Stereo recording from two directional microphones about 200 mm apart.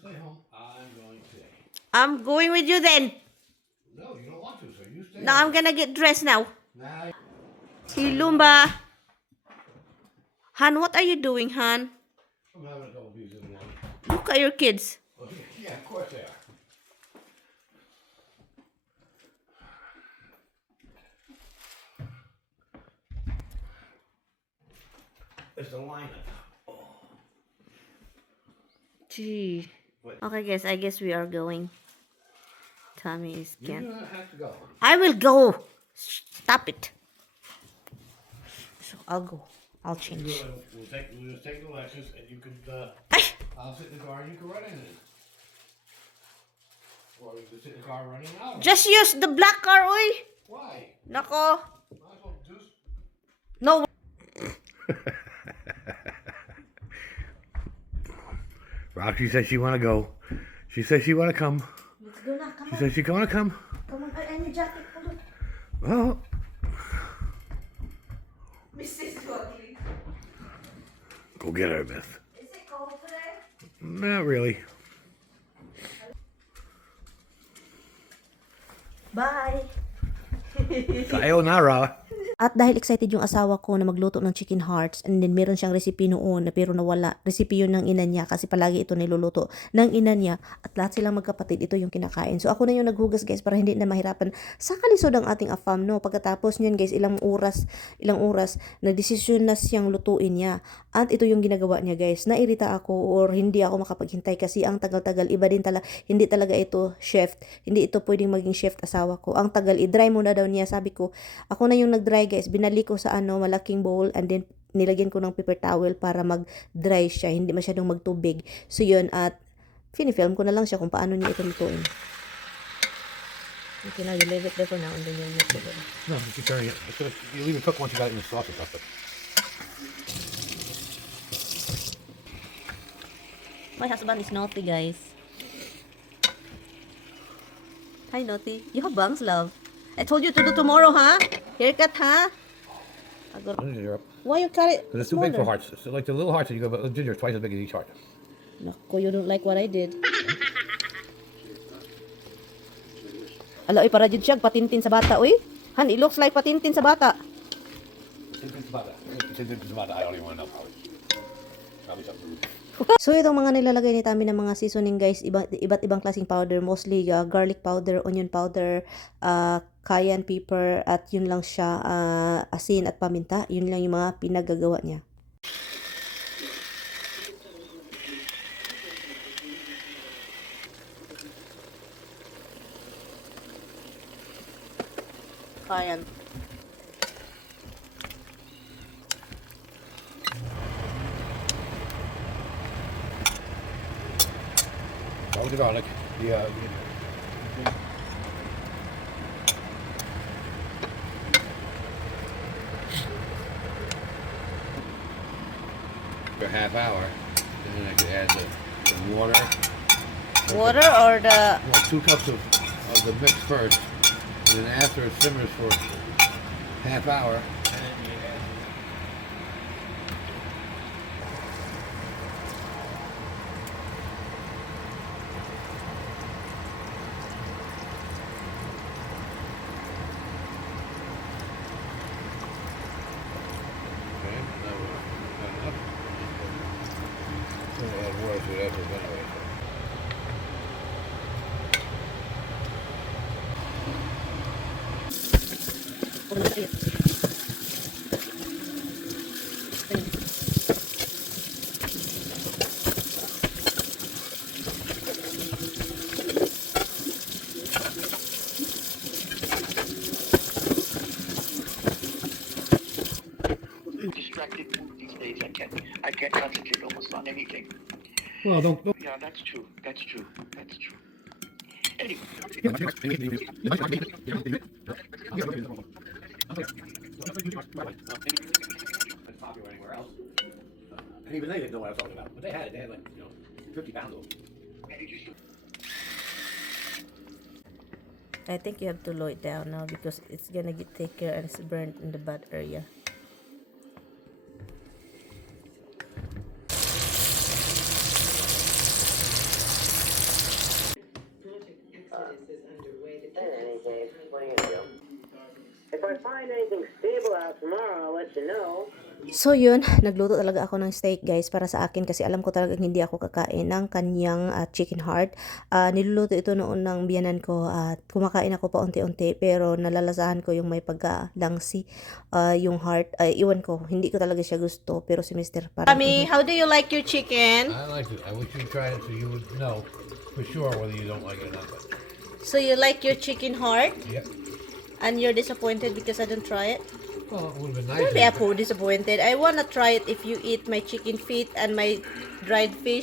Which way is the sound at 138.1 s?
15° left (ahead or behind).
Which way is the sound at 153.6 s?
15° left (ahead or behind).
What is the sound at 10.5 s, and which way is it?
A woman's voice, 5° right (ahead or behind).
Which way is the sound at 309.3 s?
20° left (ahead or behind).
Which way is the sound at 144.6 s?
55° right (ahead or behind).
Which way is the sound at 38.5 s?
15° right (ahead or behind).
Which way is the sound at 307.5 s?
35° right (ahead or behind).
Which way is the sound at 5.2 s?
10° right (ahead or behind).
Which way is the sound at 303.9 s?
45° right (ahead or behind).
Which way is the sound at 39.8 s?
10° right (ahead or behind).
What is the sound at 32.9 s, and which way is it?
A woman's voice, 5° right (ahead or behind).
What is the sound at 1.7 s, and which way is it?
A woman's voice, 10° right (ahead or behind).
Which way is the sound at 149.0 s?
30° right (ahead or behind).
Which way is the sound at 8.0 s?
10° right (ahead or behind).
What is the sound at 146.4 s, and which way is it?
Speech, 60° right (ahead or behind).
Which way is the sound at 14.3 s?
10° right (ahead or behind).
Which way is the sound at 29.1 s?
5° right (ahead or behind).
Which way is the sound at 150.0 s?
Centre (ahead or behind).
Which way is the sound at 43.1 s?
15° right (ahead or behind).